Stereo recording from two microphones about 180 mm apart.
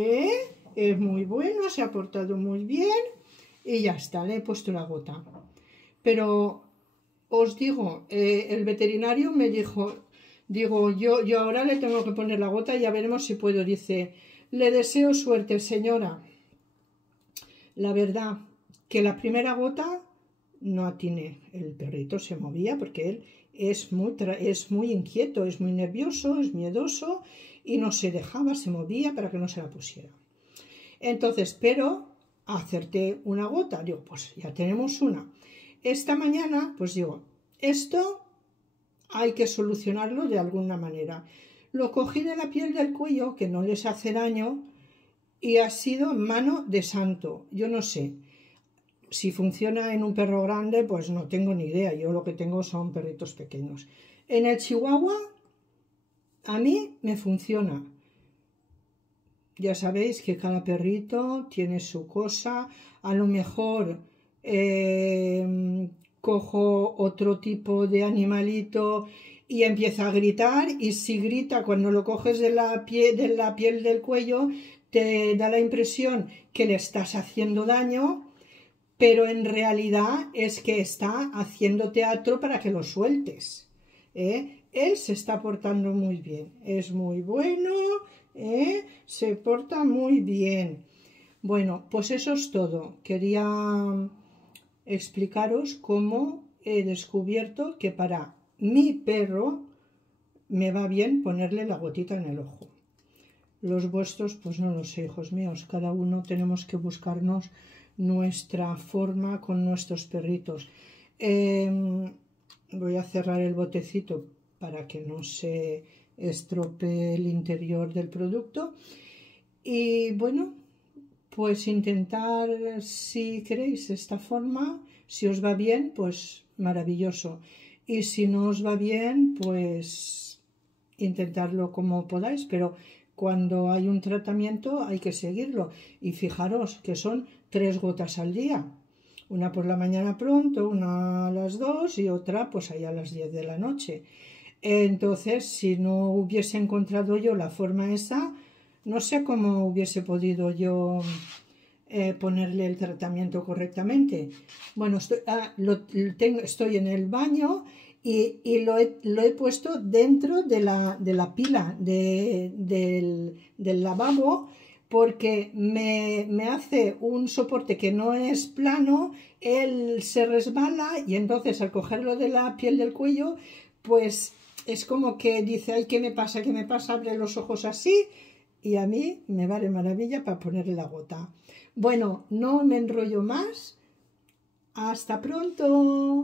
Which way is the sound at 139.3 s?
50° right (ahead or behind).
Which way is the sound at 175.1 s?
50° right (ahead or behind).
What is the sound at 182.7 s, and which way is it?
A man's voice, 55° right (ahead or behind).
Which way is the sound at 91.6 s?
50° right (ahead or behind).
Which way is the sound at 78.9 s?
50° right (ahead or behind).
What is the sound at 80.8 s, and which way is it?
Speech, 55° right (ahead or behind).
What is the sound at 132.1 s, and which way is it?
Speech, 50° right (ahead or behind).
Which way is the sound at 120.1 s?
55° right (ahead or behind).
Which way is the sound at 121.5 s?
55° right (ahead or behind).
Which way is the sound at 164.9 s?
10° right (ahead or behind).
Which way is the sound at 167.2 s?
50° right (ahead or behind).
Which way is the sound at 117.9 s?
55° right (ahead or behind).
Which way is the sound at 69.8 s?
50° right (ahead or behind).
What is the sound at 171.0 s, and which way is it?
Speech, 50° right (ahead or behind).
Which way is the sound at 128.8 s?
50° right (ahead or behind).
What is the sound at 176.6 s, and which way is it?
Speech, 55° right (ahead or behind).